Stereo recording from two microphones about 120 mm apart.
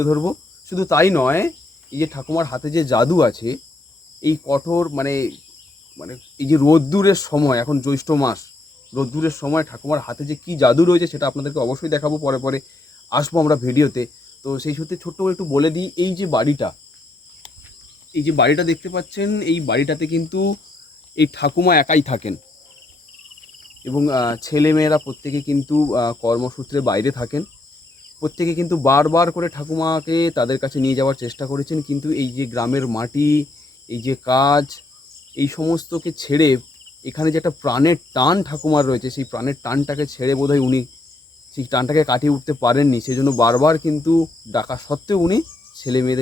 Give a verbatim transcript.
ধরবো। শুধু তাই নয়, এই যে ঠাকুমার হাতে যে জাদু আছে, এই কঠোর মানে মানে এই যে রোদ্দুরের সময়, এখন জ্যৈষ্ঠ মাস, রোদ্দুরের সময় ঠাকুমার হাতে যে কী জাদু রয়েছে সেটা আপনাদেরকে অবশ্যই দেখাবো, পরে পরে আসবো আমরা ভিডিওতে। তো সেই সত্যি ছোট্ট করে একটু বলে দিই, এই যে বাড়িটা, এই যে বাড়িটা দেখতে পাচ্ছেন, এই বাড়িটাতে কিন্তু এই ঠাকুমা একাই থাকেন এবং ছেলেমেয়েরা প্রত্যেকে কিন্তু কর্মসূত্রে বাইরে থাকেন। প্রত্যেকে কিন্তু বারবার করে ঠাকুমাকে তাদের কাছে নিয়ে যাওয়ার চেষ্টা করেছেন, কিন্তু এই যে গ্রামের মাটি, এই যে কাজ, এই সমস্তকে ছেড়ে এখানে যে একটা প্রাণের টান ঠাকুমার রয়েছে, সেই প্রাণের টানটাকে ছেড়ে বোধহয় উনি সেই টানটাকে কাটিয়ে উঠতে পারেননি। সেই জন্য বারবার কিন্তু ডাকা সত্ত্বেও উনি ছেলে মেয়েদের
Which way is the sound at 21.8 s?
70° left (ahead or behind).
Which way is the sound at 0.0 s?
25° left (ahead or behind).